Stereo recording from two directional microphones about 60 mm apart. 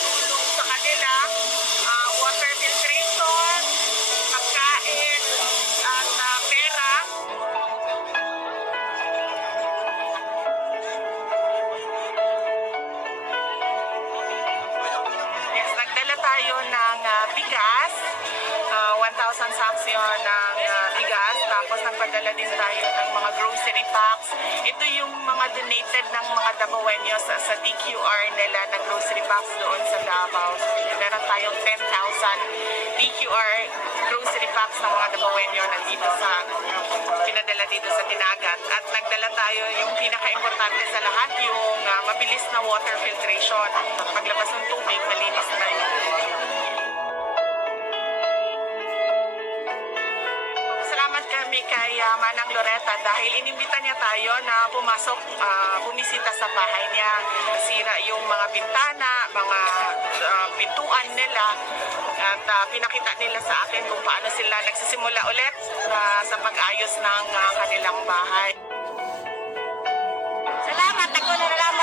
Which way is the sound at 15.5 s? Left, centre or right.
Left.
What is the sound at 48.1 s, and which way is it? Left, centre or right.
Music, left.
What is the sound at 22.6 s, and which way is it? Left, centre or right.
Speech, left.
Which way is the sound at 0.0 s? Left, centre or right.
Left.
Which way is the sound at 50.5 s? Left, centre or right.
Left.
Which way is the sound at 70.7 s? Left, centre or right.
Left.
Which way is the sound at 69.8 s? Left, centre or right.
Left.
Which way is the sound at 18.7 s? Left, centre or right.
Left.